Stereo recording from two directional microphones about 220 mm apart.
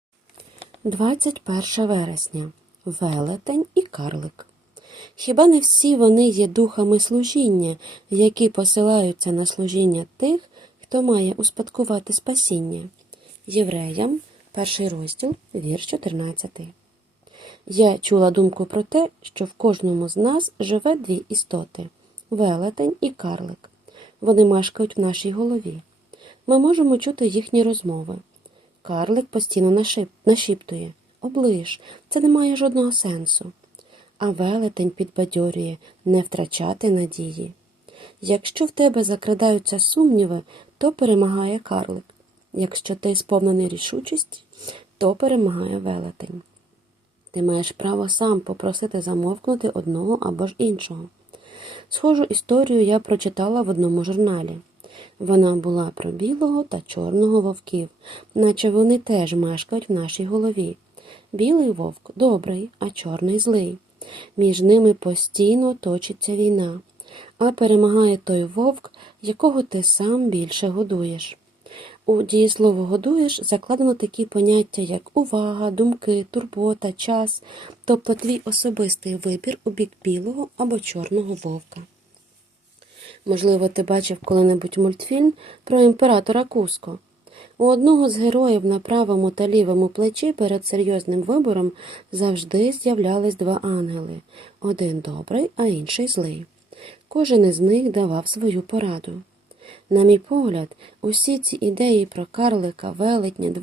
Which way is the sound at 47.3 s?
20° right (ahead or behind).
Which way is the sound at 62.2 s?
25° right (ahead or behind).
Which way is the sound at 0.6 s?
20° right (ahead or behind).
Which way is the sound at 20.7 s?
20° right (ahead or behind).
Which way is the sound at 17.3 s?
20° right (ahead or behind).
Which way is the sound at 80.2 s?
30° right (ahead or behind).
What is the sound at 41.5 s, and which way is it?
Speech, 20° right (ahead or behind).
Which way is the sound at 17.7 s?
20° right (ahead or behind).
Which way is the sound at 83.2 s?
25° right (ahead or behind).